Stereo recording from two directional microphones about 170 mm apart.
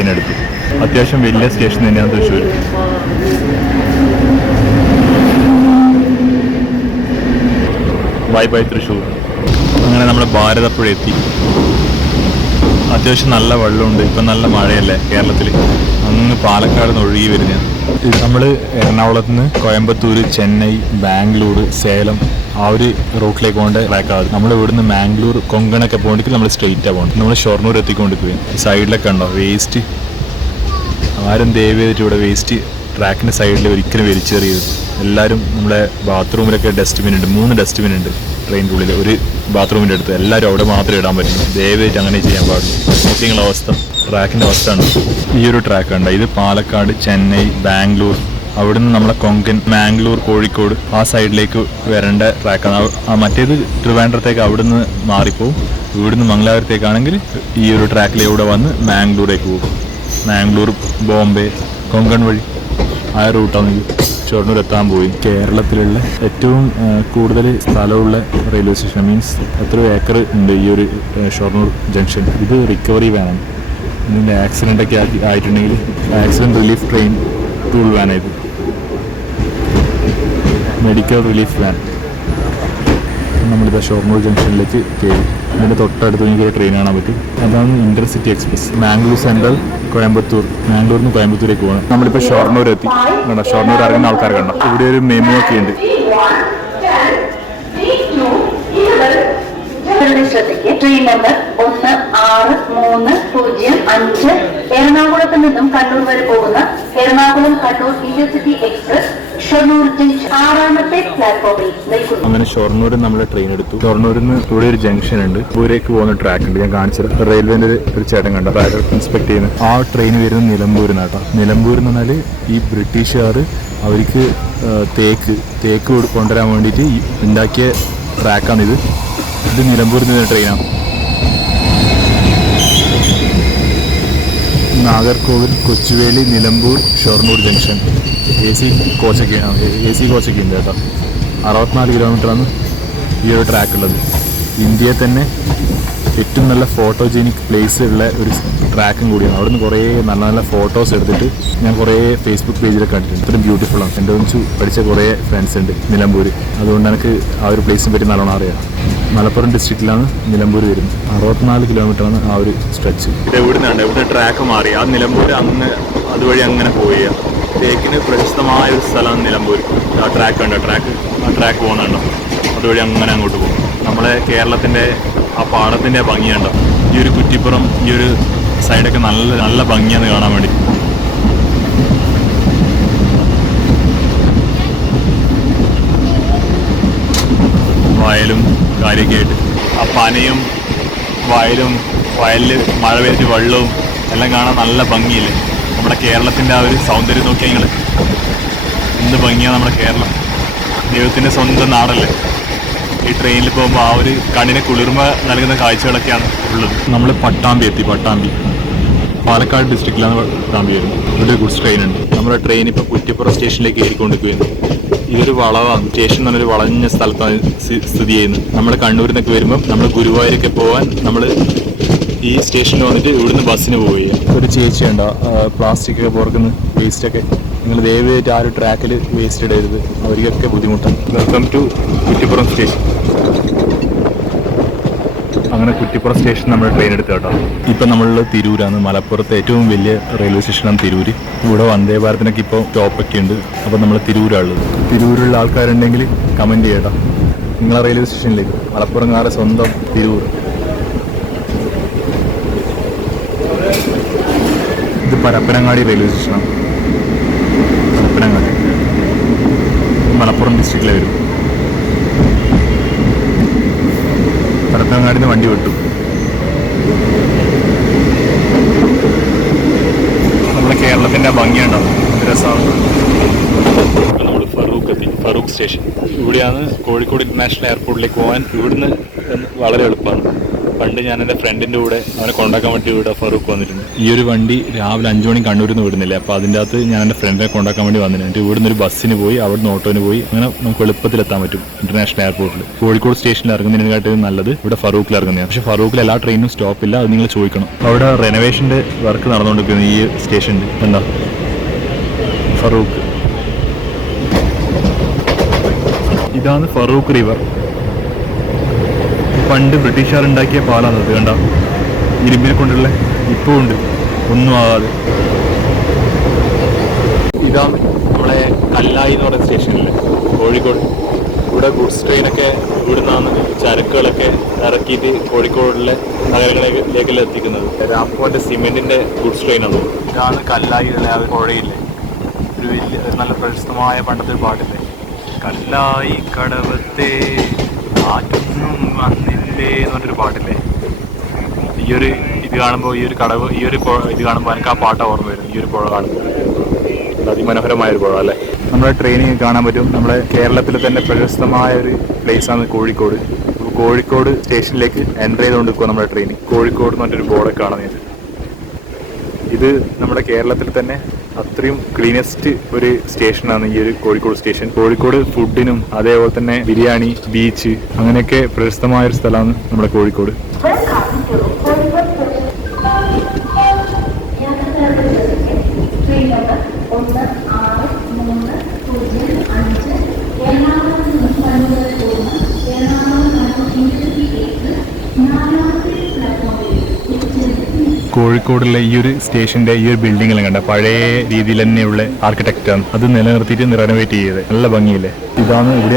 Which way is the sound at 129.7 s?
20° right (ahead or behind).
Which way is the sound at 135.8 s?
25° right (ahead or behind).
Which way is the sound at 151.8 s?
30° right (ahead or behind).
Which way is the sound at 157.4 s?
30° right (ahead or behind).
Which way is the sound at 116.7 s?
15° right (ahead or behind).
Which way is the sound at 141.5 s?
25° right (ahead or behind).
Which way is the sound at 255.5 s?
15° right (ahead or behind).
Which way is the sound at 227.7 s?
25° left (ahead or behind).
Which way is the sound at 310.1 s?
10° right (ahead or behind).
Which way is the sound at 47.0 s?
Centre (ahead or behind).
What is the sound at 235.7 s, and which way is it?
Speech, 10° left (ahead or behind).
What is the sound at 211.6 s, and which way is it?
A man's voice, 25° right (ahead or behind).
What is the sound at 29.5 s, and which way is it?
Speech, 15° right (ahead or behind).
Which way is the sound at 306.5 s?
5° right (ahead or behind).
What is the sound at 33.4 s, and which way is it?
Speech, 5° right (ahead or behind).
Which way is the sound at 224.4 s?
20° left (ahead or behind).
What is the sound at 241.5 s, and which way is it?
Speech, 15° left (ahead or behind).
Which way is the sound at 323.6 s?
35° left (ahead or behind).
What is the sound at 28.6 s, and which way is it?
Speech, 5° right (ahead or behind).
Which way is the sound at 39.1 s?
5° right (ahead or behind).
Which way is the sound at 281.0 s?
35° right (ahead or behind).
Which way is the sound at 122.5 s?
20° right (ahead or behind).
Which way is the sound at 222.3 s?
40° right (ahead or behind).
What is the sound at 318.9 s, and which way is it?
Speech, 35° left (ahead or behind).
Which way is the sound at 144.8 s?
25° right (ahead or behind).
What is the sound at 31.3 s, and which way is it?
Speech, 5° right (ahead or behind).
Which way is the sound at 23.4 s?
25° right (ahead or behind).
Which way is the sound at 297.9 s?
5° right (ahead or behind).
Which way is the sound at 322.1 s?
30° left (ahead or behind).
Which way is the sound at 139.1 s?
25° right (ahead or behind).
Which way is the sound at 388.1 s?
5° right (ahead or behind).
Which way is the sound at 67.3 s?
30° right (ahead or behind).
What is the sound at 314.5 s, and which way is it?
Speech, 15° right (ahead or behind).